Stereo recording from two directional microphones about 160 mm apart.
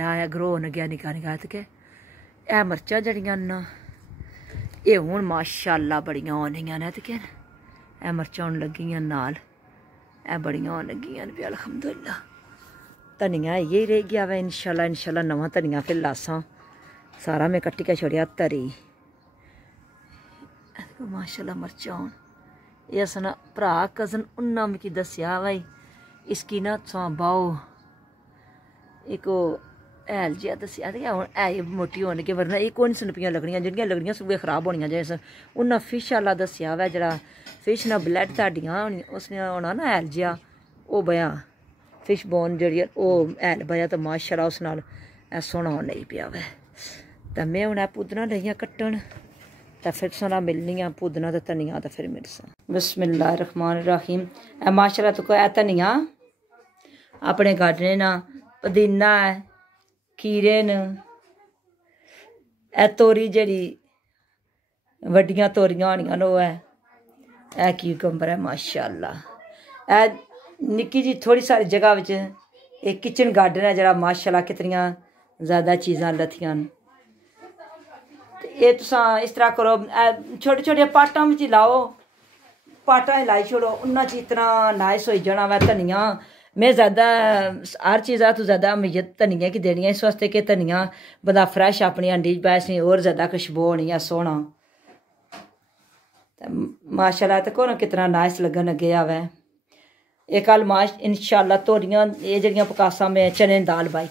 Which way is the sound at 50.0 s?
Centre (ahead or behind).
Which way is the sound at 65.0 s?
5° right (ahead or behind).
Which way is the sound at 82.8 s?
20° right (ahead or behind).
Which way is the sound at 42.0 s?
Centre (ahead or behind).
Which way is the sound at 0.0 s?
15° right (ahead or behind).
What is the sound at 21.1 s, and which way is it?
Speech, 5° right (ahead or behind).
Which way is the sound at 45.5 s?
Centre (ahead or behind).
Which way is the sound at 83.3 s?
20° right (ahead or behind).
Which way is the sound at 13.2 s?
Centre (ahead or behind).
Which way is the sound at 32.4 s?
15° left (ahead or behind).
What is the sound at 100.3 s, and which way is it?
Speech, 5° right (ahead or behind).